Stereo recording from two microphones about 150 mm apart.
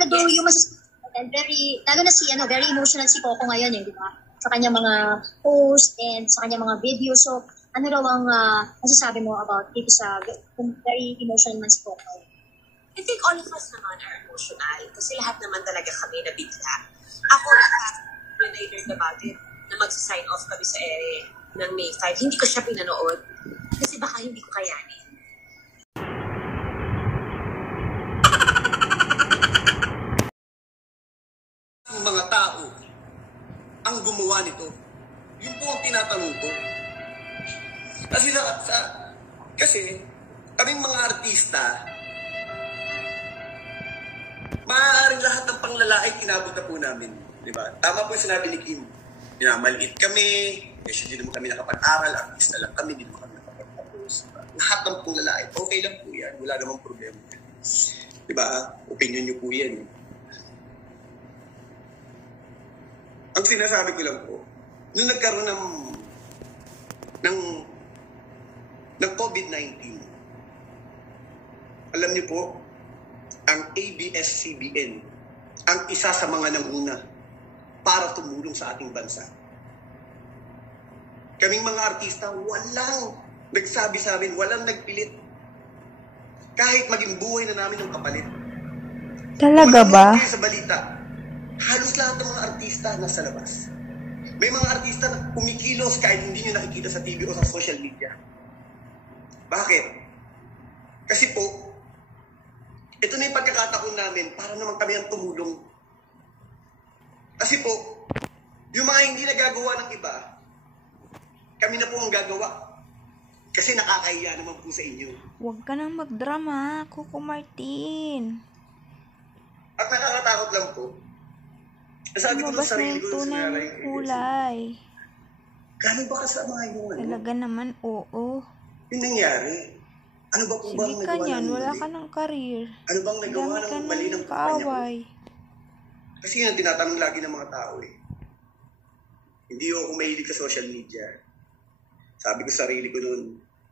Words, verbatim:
ago, yung masasabi, very, lalo na si, ano, very emotional si Coco ngayon eh, di ba? Sa kanyang mga posts and sa kanyang mga videos. So, ano raw ang uh, masasabi mo about dito sa very emotional man si Coco? I think all of us naman are emotional kasi lahat naman talaga kami nabigla. Ako, when I learned about it, na mag-sign off kami sa ere ng May fifth, hindi ko siya pinanood kasi baka hindi ko kayanin. Mga tao ang gumawa nito. Yun po ang tinatanong ko. Kasi, sa, sa, kasi kaming mga artista, maaaring lahat ng panglalait inabot na po namin. Diba? Tama po yung sinabi ni Kim. Maliit kami, kasi hindi naman kami nakapag-aral, artista lang kami, hindi naman kami nakapag-tapos. Lahat ng panglalait, okay lang po yan. Wala namang problema. Diba? Opinion nyo po yan. Ang sinasabi ko lang po, nung nagkaroon ng ng, ng COVID nineteen, alam niyo po, ang A B S C B N, ang isa sa mga nanguna para tumulong sa ating bansa. Kaming mga artista, walang nagsabi sa amin, walang nagpilit. Kahit maging buhay na namin ng kapalit. Talaga ba? Sa balita, halos lahat ng mga artista nasa labas. May mga artista na kumikilos kahit hindi nyo nakikita sa T V o sa social media. Bakit? Kasi po, ito na yung pagkakataon namin para naman kami ang tumulong. Kasi po, yung mga hindi nagagawa ng iba, kami na po ang gagawa. Kasi nakakahiya naman po sa inyo. Huwag ka nang magdrama, Coco Martin. At nakakatakot lang po, sabi ko sa sarili ko na kulay. Gano'n ba kasama yung ano? Talaga naman, oo. Yung nangyari. Ano ba kung bang nagawa ng mali? Wala ka ng career. Ano bang nagawa ng mali ng kumpanya ko? Kasi yun ang tinatanong lagi ng mga tao eh. Hindi ako mahilig sa social media. Sabi ko sa sarili ko noon,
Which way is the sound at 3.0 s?
Centre (ahead or behind).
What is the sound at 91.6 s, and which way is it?
A man's voice, 25° right (ahead or behind).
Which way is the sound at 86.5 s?
25° right (ahead or behind).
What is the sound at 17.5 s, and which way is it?
Speech, 20° right (ahead or behind).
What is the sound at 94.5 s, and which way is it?
A man's voice, 25° right (ahead or behind).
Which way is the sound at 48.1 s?
15° left (ahead or behind).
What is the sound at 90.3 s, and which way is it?
A man's voice, 25° right (ahead or behind).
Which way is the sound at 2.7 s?
20° right (ahead or behind).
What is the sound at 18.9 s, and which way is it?
A woman's voice, centre (ahead or behind).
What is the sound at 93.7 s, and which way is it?
Vehicle, centre (ahead or behind).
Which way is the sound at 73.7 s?
10° left (ahead or behind).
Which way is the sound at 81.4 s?
25° right (ahead or behind).